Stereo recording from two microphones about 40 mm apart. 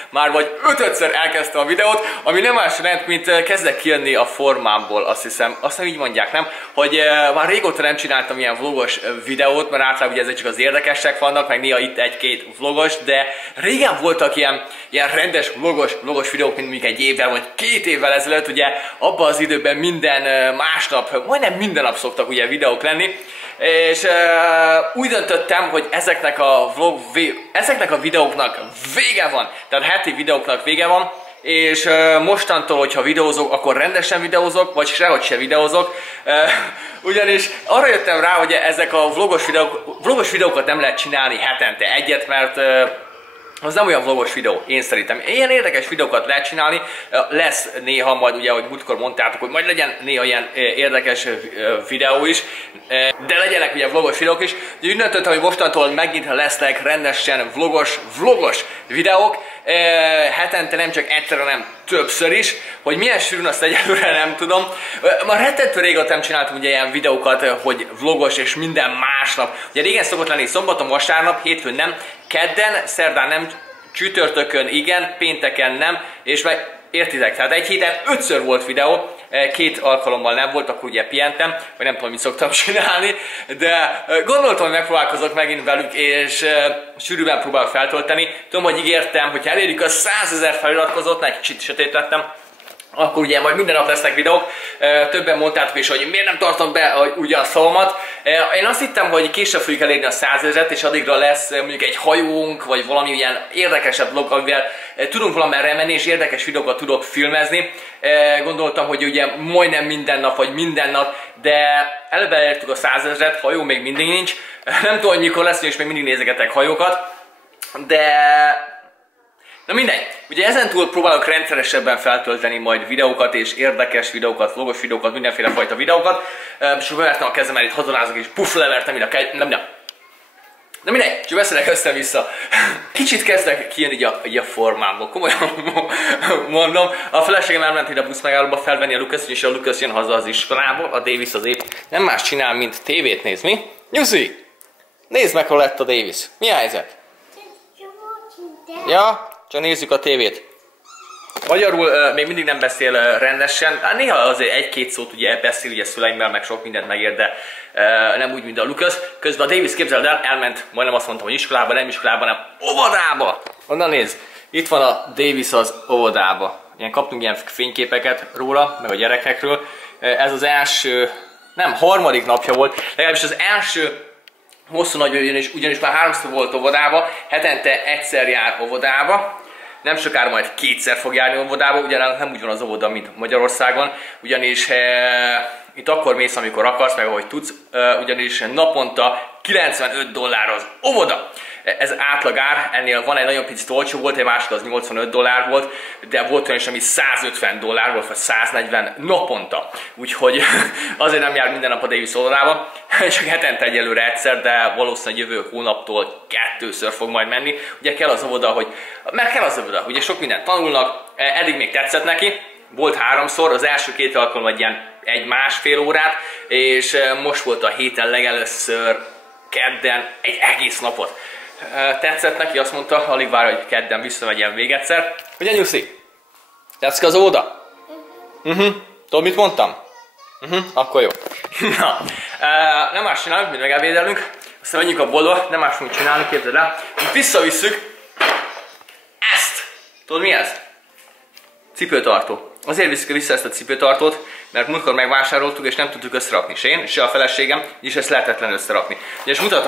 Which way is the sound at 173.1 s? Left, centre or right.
Centre.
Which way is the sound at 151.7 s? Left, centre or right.
Centre.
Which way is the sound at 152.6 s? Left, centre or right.
Centre.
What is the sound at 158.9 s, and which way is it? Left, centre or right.
Speech, centre.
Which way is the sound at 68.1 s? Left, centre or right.
Centre.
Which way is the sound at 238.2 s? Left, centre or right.
Centre.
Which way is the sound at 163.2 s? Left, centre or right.
Right.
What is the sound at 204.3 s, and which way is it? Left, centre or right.
Speech, centre.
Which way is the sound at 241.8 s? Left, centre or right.
Centre.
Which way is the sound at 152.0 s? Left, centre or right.
Centre.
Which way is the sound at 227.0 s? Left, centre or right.
Centre.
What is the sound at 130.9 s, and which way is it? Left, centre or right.
A man's voice, centre.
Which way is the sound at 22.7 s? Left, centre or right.
Centre.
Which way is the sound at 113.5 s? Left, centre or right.
Centre.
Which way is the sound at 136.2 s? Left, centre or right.
Centre.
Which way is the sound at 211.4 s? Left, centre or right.
Centre.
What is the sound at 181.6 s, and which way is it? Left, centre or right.
A man's voice, centre.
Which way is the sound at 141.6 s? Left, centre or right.
Centre.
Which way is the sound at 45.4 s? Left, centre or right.
Centre.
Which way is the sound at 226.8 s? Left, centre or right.
Centre.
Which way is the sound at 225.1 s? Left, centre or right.
Right.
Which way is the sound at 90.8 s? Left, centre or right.
Centre.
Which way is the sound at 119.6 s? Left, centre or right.
Centre.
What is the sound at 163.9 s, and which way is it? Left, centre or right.
Speech, centre.